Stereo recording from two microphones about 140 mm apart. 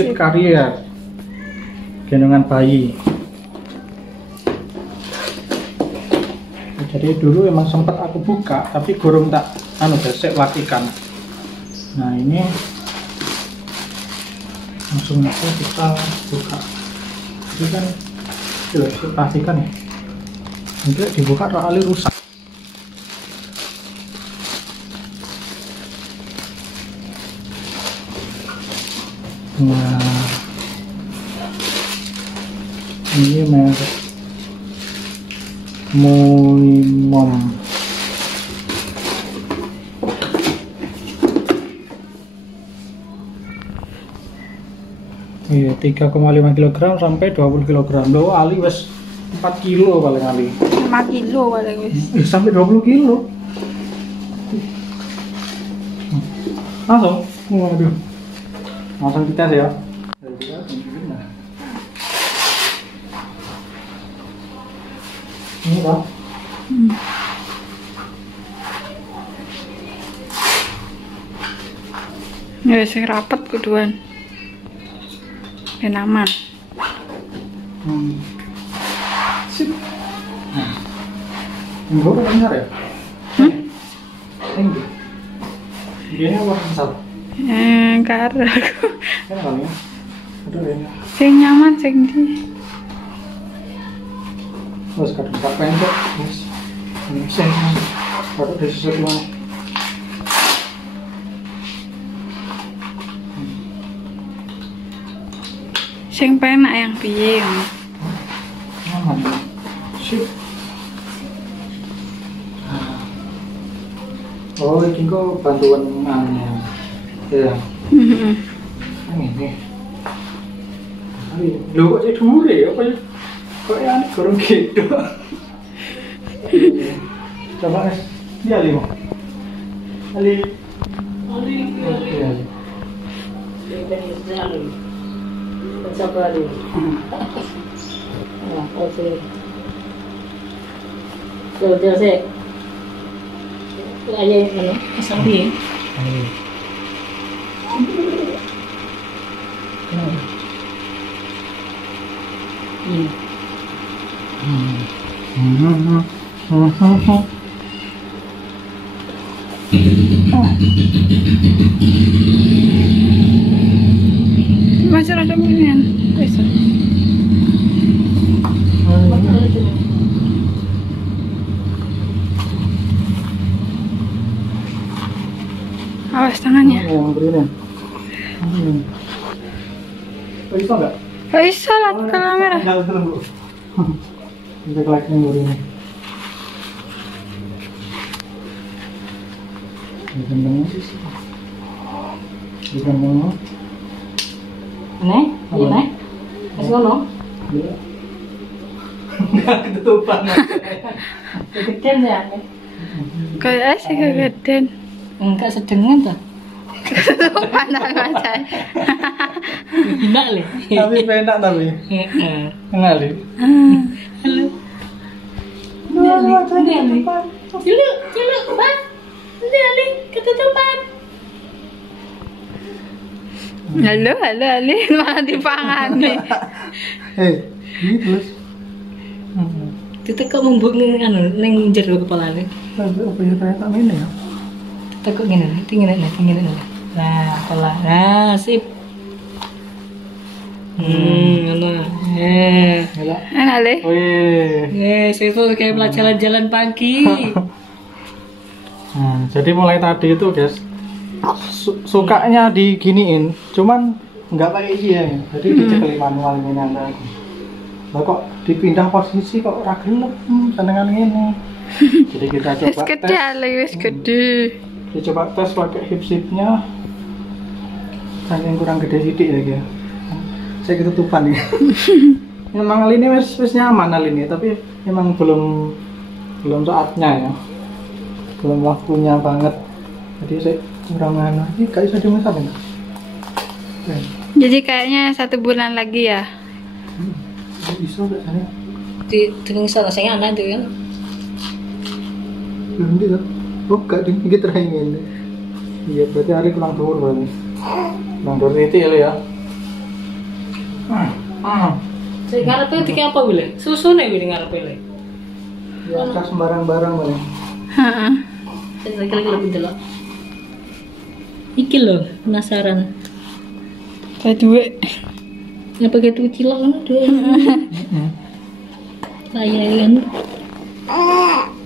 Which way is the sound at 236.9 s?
80° right.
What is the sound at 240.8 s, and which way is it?
Speech, 90° right.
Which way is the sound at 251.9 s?
5° right (ahead or behind).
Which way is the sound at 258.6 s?
5° right (ahead or behind).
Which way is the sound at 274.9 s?
5° right (ahead or behind).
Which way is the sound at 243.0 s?
5° right (ahead or behind).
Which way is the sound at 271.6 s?
25° right (ahead or behind).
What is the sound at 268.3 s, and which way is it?
Speech, 10° right (ahead or behind).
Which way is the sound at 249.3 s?
15° right (ahead or behind).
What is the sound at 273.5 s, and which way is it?
Speech, 5° left (ahead or behind).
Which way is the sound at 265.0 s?
5° right (ahead or behind).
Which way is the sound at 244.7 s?
90° right.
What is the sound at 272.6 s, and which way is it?
Speech, 10° right (ahead or behind).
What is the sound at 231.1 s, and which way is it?
Speech, 90° right.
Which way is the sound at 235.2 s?
90° right.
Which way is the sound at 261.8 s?
15° right (ahead or behind).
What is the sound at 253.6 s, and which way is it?
Speech, 5° right (ahead or behind).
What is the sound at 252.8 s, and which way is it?
Speech, 30° right (ahead or behind).